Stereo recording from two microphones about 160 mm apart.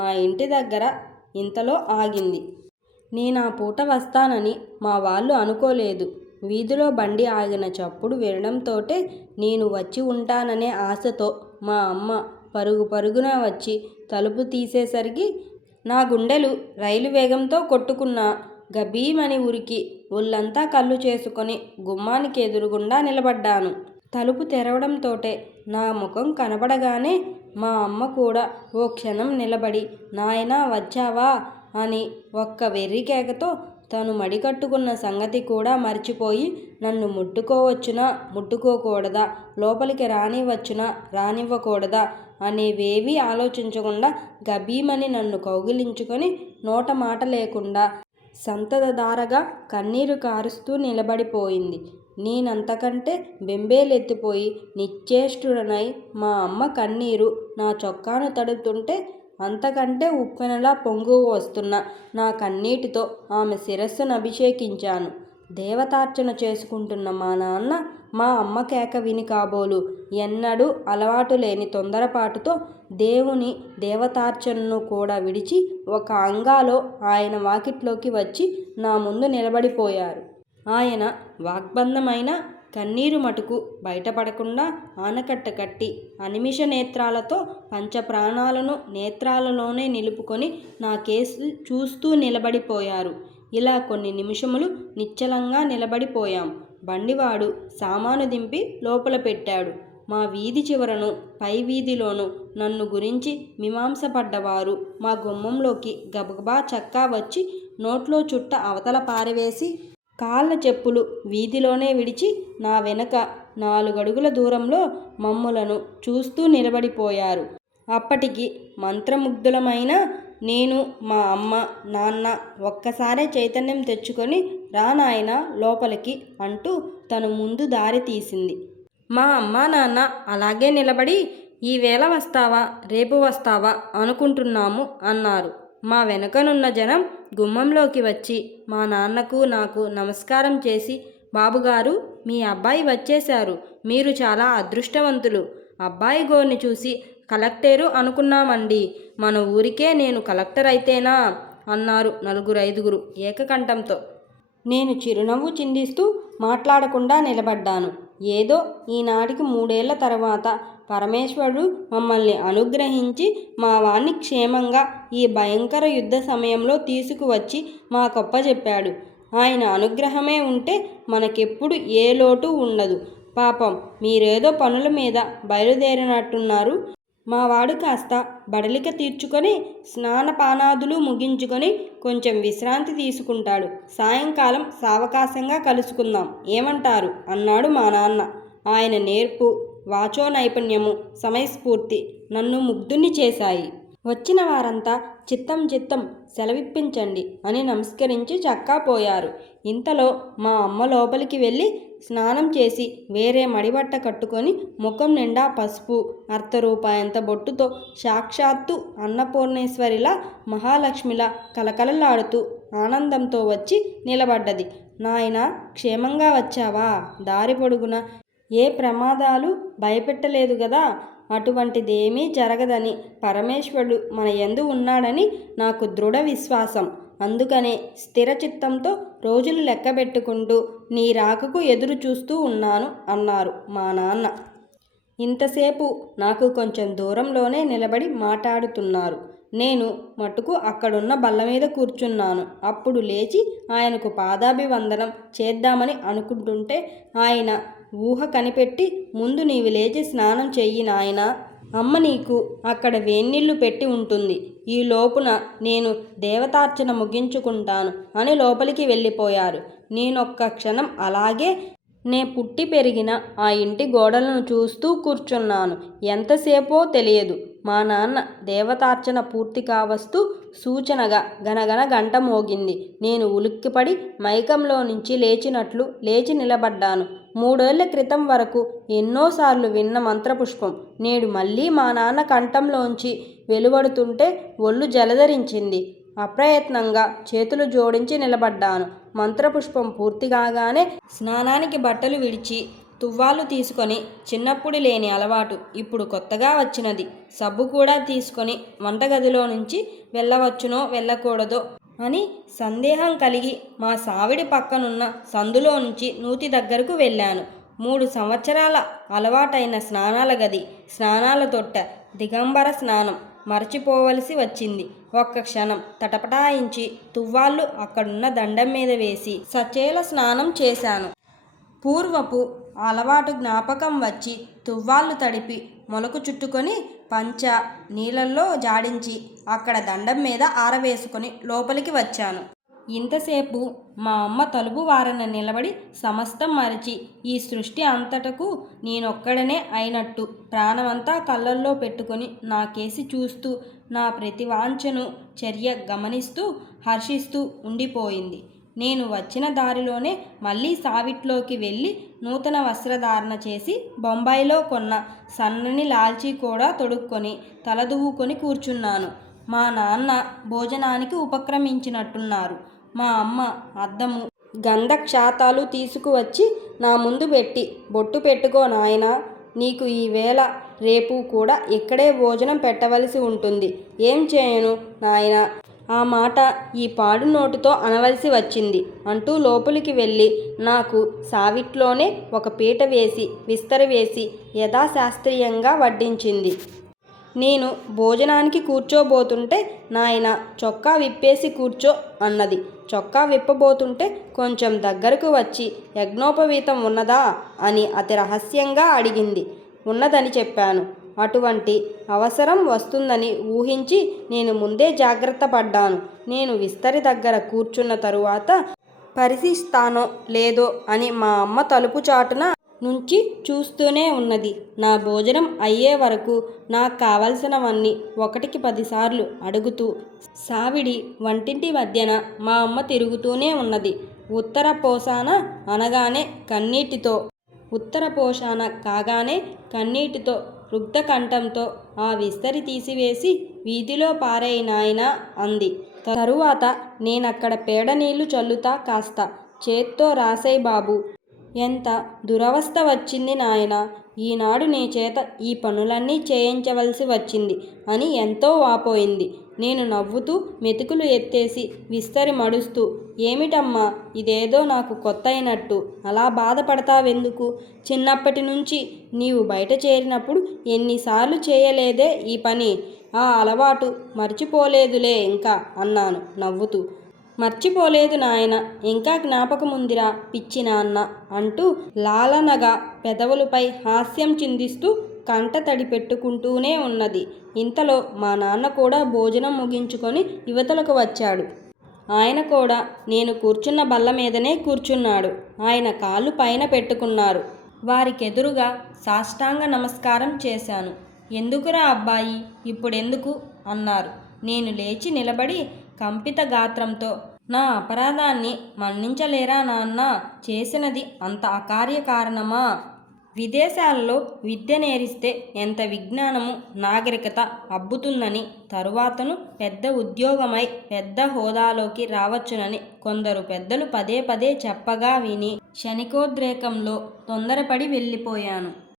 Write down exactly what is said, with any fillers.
మా ఇంటి దగ్గర ఇంతలో ఆగింది. నేనా పూట వస్తానని మా వాళ్ళు అనుకోలేదు. వీధిలో బండి ఆగిన చప్పుడు వినడంతోటే నేను వచ్చి ఉంటాననే ఆశతో మా అమ్మ పరుగు పరుగున వచ్చి తలుపు తీసేసరికి నా గుండెలు రైలు వేగంతో కొట్టుకున్నా. గబీమని ఉరికి ఒళ్ళంతా కళ్ళు చేసుకొని గుమ్మానికి ఎదురుగుండా నిలబడ్డాను. తలుపు తెరవడంతోటే నా ముఖం కనబడగానే మా అమ్మ కూడా ఓ క్షణం నిలబడి నాయనా వచ్చావా అని ఒక్క వెర్రికేకతో తను మడికట్టుకున్న సంగతి కూడా మర్చిపోయి నన్ను ముట్టుకోవచ్చునా ముట్టుకోకూడదా, లోపలికి రానివచ్చునా రానివ్వకూడదా అనేవేవీ ఆలోచించకుండా గబీమని నన్ను కౌగిలించుకొని నోట మాట లేకుండా సంతతధారగా కన్నీరు కారుస్తూ నిలబడిపోయింది. నేనంతకంటే బెంబేలెత్తిపోయి నిశ్చేష్టుడనై మా అమ్మ కన్నీరు నా చొక్కాను తడుతుంటే అంతకంటే ఉప్పెనలా పొంగు వస్తున్న నా కన్నీటితో ఆమె శిరస్సును అభిషేకించాను. దేవతార్చన చేసుకుంటున్న మా నాన్న మా అమ్మ కేక విని కాబోలు ఎన్నడూ అలవాటు లేని తొందరపాటుతో దేవుని దేవతార్చనను కూడా విడిచి ఒక అంగాలో ఆయన వాకిట్లోకి వచ్చి నా ముందు నిలబడిపోయారు. ఆయన వాగ్బంధమైన కన్నీరు మటుకు బయటపడకుండా ఆనకట్ట కట్టి అనిమిష నేత్రాలతో పంచప్రాణాలను నేత్రాలలోనే నిలుపుకొని నా కేసు చూస్తూ నిలబడిపోయారు. ఇలా కొన్ని నిమిషములు నిశ్చలంగా నిలబడిపోయాం. బండివాడు సామాను దింపి లోపల పెట్టాడు. మా వీధి చివరను పై వీధిలోనూ నన్ను గురించి మీమాంసపడ్డవారు మా గుమ్మంలోకి గబగబా చక్కా వచ్చి నోట్లో చుట్ట అవతల పారవేసి కాళ్ళ చెప్పులు వీధిలోనే విడిచి నా వెనక నాలుగడుగుల దూరంలో మమ్ములను చూస్తూ నిలబడిపోయారు. అప్పటికి మంత్రముగ్ధులమైన నేను మా అమ్మ నాన్న ఒక్కసారే చైతన్యం తెచ్చుకొని రా నాయనా లోపలికి అంటూ తను ముందు దారి తీసింది. మా అమ్మ నాన్న అలాగే నిలబడి ఈవేళ వస్తావా రేపు వస్తావా అనుకుంటున్నాము అన్నారు. మా వెనుకనున్న జనం గుమ్మంలోకి వచ్చి మా నాన్నకు నాకు నమస్కారం చేసి బాబుగారు మీ అబ్బాయి వచ్చేశారు, మీరు చాలా అదృష్టవంతులు. అబ్బాయి గోర్ని చూసి కలెక్టరు అనుకున్నామండి, మన ఊరికే నేను కలెక్టర్ అయితేనా అన్నారు నలుగురు ఐదుగురు ఏకకంఠంతో. నేను చిరునవ్వు చిందిస్తూ మాట్లాడకుండా నిలబడ్డాను. ఏదో ఈనాటికి మూడేళ్ల తర్వాత పరమేశ్వరుడు మమ్మల్ని అనుగ్రహించి మా వాణ్ణి క్షేమంగా ఈ భయంకర యుద్ధ సమయంలో తీసుకువచ్చి మాకప్పచెప్పాడు. ఆయన అనుగ్రహమే ఉంటే మనకెప్పుడు ఏ లోటు ఉండదు. పాపం మీరేదో పనుల మీద బయలుదేరినట్టున్నారు. మావాడు కాస్త బడలిక తీర్చుకొని స్నానపానాదులు ముగించుకొని కొంచెం విశ్రాంతి తీసుకుంటాడు. సాయంకాలం సావకాశంగా కలుసుకుందాం ఏమంటారు అన్నాడు మా నాన్న. ఆయన నేర్పు వాచో నైపుణ్యము సమయస్ఫూర్తి నన్ను ముగ్ధుని చేశాయి. వచ్చిన వారంతా చిత్తం చిత్తం సెలవిప్పించండి అని నమస్కరించి చక్కా పోయారు. ఇంతలో మా అమ్మ లోపలికి వెళ్ళి స్నానం చేసి వేరే మడిబట్ట కట్టుకొని ముఖం నిండా పసుపు అర్ధ రూపాయంత బొట్టుతో సాక్షాత్తు అన్నపూర్ణేశ్వరిలా మహాలక్ష్మిలా కలకలలాడుతూ ఆనందంతో వచ్చి నిలబడ్డది. నాయనా క్షేమంగా వచ్చావా? దారి పొడుగున ఏ ప్రమాదాలు భయపెట్టలేదు గదా? అటువంటిదేమీ జరగదని పరమేశ్వరుడు మన యందు ఉన్నాడని నాకు దృఢ విశ్వాసం. అందుకనే స్థిర చిత్తంతో రోజులు లెక్కబెట్టుకుంటూ నీ రాకకు ఎదురు చూస్తూ ఉన్నాను అన్నారు మా నాన్న. ఇంతసేపు నాకు కొంచెం దూరంలోనే నిలబడి మాట్లాడుతున్నారు. నేను మటుకు అక్కడున్న బల్ల మీద కూర్చున్నాను. అప్పుడు లేచి ఆయనకు పాదాభివందనం చేద్దామని అనుకుంటుంటే ఆయన ఊహ కనిపెట్టి ముందు నీవు లేచి స్నానం చెయ్యి నాయనా, అమ్మ నీకు అక్కడ వేన్నీళ్లు పెట్టి ఉంటుంది, ఈ లోపున నేను దేవతార్చన ముగించుకుంటాను అని లోపలికి వెళ్ళిపోయారు. నేనొక్క క్షణం అలాగే నే పుట్టి పెరిగిన ఆ ఇంటి గోడలను చూస్తూ కూర్చున్నాను. ఎంతసేపో తెలియదు. మా నాన్న దేవతార్చన పూర్తి కావస్తూ సూచనగా గనగన గంట మోగింది. నేను ఉలిక్కిపడి మైకంలో నుంచి లేచినట్లు లేచి నిలబడ్డాను. మూడేళ్ల క్రితం వరకు ఎన్నోసార్లు విన్న మంత్రపుష్పం నేడు మళ్ళీ మా నాన్న కంఠంలోంచి వెలువడుతుంటే ఒళ్ళు జలధరించింది. అప్రయత్నంగా చేతులు జోడించి నిలబడ్డాను. మంత్రపుష్పం పూర్తి కాగానే స్నానానికి బట్టలు విడిచి తువ్వాలు తీసుకొని, చిన్నప్పుడు లేని అలవాటు ఇప్పుడు కొత్తగా వచ్చినది, సబ్బు కూడా తీసుకొని వంటగదిలో నుంచి వెళ్ళవచ్చునో వెళ్ళకూడదో అని సందేహం కలిగి మా సావిడి పక్కనున్న సందులో నుంచి నూతి దగ్గరకు వెళ్ళాను. మూడు సంవత్సరాల అలవాటైన స్నానాల గది, స్నానాల తొట్ట, దిగంబర స్నానం మరచిపోవలసి వచ్చింది. ఒక్క క్షణం తటపటాయించి తువ్వాళ్ళు అక్కడున్న దండం మీద వేసి సచేల స్నానం చేశాను. పూర్వపు అలవాటు జ్ఞాపకం వచ్చి తువ్వాళ్ళు తడిపి మొలకు చుట్టుకొని పంచ నీళ్ళల్లో జాడించి అక్కడ దండం మీద ఆరవేసుకొని లోపలికి వచ్చాను. ఇంతసేపు మా అమ్మ తలుపు వారన నిలబడి సమస్తం మరచి ఈ సృష్టి అంతటకు నేనొక్కడనే అయినట్టు ప్రాణమంతా కళ్ళల్లో పెట్టుకొని నాకేసి చూస్తూ నా ప్రతి వాంఛను చర్య గమనిస్తూ హర్షిస్తూ ఉండిపోయింది. నేను వచ్చిన దారిలోనే మళ్ళీ సావిట్లోకి వెళ్ళి నూతన వస్త్రధారణ చేసి బొంబాయిలో కొన్న సన్నని లాల్చీ కూడా తొడుక్కొని తలదువ్వుకొని కూర్చున్నాను. మా నాన్న భోజనానికి ఉపక్రమించినట్టున్నారు. మా అమ్మ అద్దము గంధక్షాతాలు తీసుకువచ్చి నా ముందు పెట్టి, బొట్టు పెట్టుకో నాయనా, నీకు ఈవేళ రేపు కూడా ఇక్కడే భోజనం పెట్టవలసి ఉంటుంది. ఏం చేయను నాయనా, ఆ మాట ఈ పాడు నోటుతో అనవలసి వచ్చింది అంటూ లోపలికి వెళ్ళి నాకు సావిట్లోనే ఒక పీట వేసి విస్తర వేసి యథాశాస్త్రీయంగా వడ్డించింది. నేను భోజనానికి కూర్చోబోతుంటే నాయన చొక్కా విప్పేసి కూర్చో అన్నది. చొక్కా విప్పబోతుంటే కొంచెం దగ్గరకు వచ్చి యజ్ఞోపవీతం ఉన్నదా అని అతి రహస్యంగా అడిగింది. ఉన్నదని చెప్పాను. అటువంటి అవసరం వస్తుందని ఊహించి నేను ముందే జాగ్రత్త పడ్డాను. నేను విస్తరి దగ్గర కూర్చున్న తరువాత పరిశీలిస్తానో లేదో అని మా అమ్మ తలుపు చాటున నుంచి చూస్తూనే ఉన్నది. నా భోజనం అయ్యే వరకు నాకు కావలసినవన్నీ ఒకటికి పదిసార్లు అడుగుతూ సావిడి వంటింటి మధ్యన మా అమ్మ తిరుగుతూనే ఉన్నది. ఉత్తర పోసాన అనగానే కన్నీటితో ఉత్తర పోషాన కాగానే కన్నీటితో రుగ్ధ కంఠంతో ఆ విస్తరి తీసివేసి వీధిలో పారేయి నాయనా అంది. తరువాత నేనక్కడ పేడ నీళ్లు చల్లుతా కాస్త చేత్తో రాసేయ్ బాబు, ఎంత దురవస్థ వచ్చింది నాయనా, ఈనాడు నీ చేత ఈ పనులన్నీ చేయించవలసి వచ్చింది అని ఎంతో వాపోయింది. నేను నవ్వుతూ మెతుకులు ఎత్తేసి విస్తరి మడుస్తూ, ఏమిటమ్మా ఇదేదో నాకు కొత్త అయినట్టు అలా బాధపడతావెందుకు? చిన్నప్పటి నుంచి నీవు బయట చేరినప్పుడు ఎన్నిసార్లు చేయలేదే ఈ పని, ఆ అలవాటు మర్చిపోలేదులే ఇంకా అన్నాను నవ్వుతూ. మర్చిపోలేదు నాయన, ఇంకా జ్ఞాపకముందిరా పిచ్చి నాన్న అంటూ లాలనగా పెదవులపై హాస్యం చిందిస్తూ కంట తడి పెట్టుకుంటూనే ఉన్నది. ఇంతలో మా నాన్న కూడా భోజనం ముగించుకొని యువతలకు వచ్చాడు. ఆయన కూడా నేను కూర్చున్న బల్ల మీదనే కూర్చున్నాడు. ఆయన కాళ్ళు పైన పెట్టుకున్నారు. వారికెదురుగా సాష్టాంగ నమస్కారం చేశాను. ఎందుకురా అబ్బాయి ఇప్పుడెందుకు అన్నారు. నేను లేచి నిలబడి కంపిత గాత్రంతో, నా అపరాధాన్ని మన్నించలేరా నాన్న, చేసినది అంత అకార్య కారణమా? విదేశాల్లో విద్య నేరిస్తే ఎంత విజ్ఞానము నాగరికత అబ్బుతుందని, తరువాతను పెద్ద ఉద్యోగమై పెద్ద హోదాలోకి రావచ్చునని కొందరు పెద్దలు పదే పదే చెప్పగా విని క్షణికోద్రేకంలో తొందరపడి వెళ్ళిపోయాను.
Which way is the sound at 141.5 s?
60° left (ahead or behind).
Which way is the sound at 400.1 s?
10° left (ahead or behind).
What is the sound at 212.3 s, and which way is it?
A woman's voice, 45° left (ahead or behind).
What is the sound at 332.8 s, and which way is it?
A woman's voice, 40° left (ahead or behind).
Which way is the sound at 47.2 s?
30° left (ahead or behind).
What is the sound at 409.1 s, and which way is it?
A woman's voice, 20° left (ahead or behind).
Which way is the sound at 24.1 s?
40° left (ahead or behind).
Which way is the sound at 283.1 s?
30° left (ahead or behind).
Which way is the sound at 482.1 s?
35° left (ahead or behind).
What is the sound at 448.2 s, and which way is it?
A woman's voice, 30° left (ahead or behind).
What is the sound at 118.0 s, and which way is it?
A woman's voice, 40° left (ahead or behind).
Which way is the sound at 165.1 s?
40° left (ahead or behind).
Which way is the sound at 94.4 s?
40° left (ahead or behind).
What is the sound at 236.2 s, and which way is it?
A woman's voice, 40° left (ahead or behind).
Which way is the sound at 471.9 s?
35° left (ahead or behind).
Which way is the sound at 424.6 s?
35° left (ahead or behind).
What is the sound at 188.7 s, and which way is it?
A woman's voice, 45° left (ahead or behind).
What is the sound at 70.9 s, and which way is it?
A woman's voice, 30° left (ahead or behind).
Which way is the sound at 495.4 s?
40° left (ahead or behind).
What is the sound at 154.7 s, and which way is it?
A woman's voice, 30° left (ahead or behind).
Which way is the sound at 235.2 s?
35° left (ahead or behind).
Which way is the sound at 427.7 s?
35° left (ahead or behind).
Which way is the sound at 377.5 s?
35° left (ahead or behind).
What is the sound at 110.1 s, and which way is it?
A woman's voice, 35° left (ahead or behind).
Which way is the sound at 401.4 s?
35° left (ahead or behind).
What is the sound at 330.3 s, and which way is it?
A woman's voice, 25° left (ahead or behind).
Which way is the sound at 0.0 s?
40° left (ahead or behind).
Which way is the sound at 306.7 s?
45° left (ahead or behind).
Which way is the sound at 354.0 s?
40° left (ahead or behind).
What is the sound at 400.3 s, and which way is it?
A woman's voice, 35° left (ahead or behind).